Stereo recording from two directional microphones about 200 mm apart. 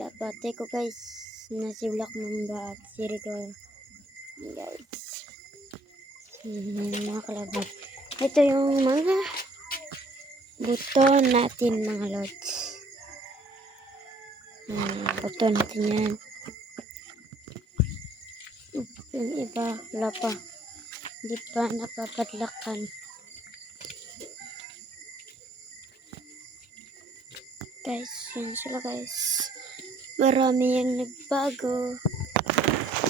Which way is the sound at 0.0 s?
Centre (ahead or behind).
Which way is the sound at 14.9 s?
25° right (ahead or behind).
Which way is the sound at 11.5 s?
10° right (ahead or behind).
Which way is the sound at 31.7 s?
10° right (ahead or behind).